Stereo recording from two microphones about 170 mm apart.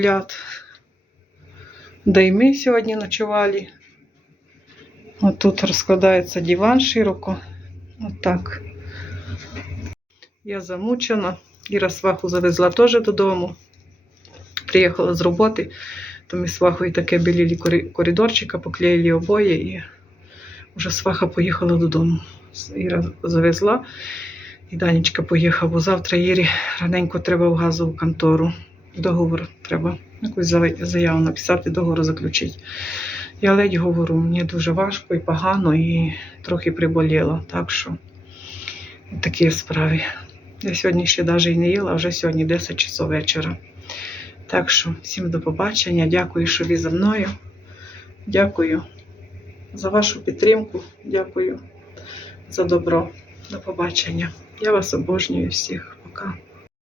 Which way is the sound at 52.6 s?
30° left (ahead or behind).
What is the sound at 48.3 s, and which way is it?
Speech, 15° left (ahead or behind).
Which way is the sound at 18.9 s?
5° left (ahead or behind).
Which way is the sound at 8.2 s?
10° right (ahead or behind).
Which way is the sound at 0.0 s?
10° left (ahead or behind).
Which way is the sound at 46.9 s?
15° left (ahead or behind).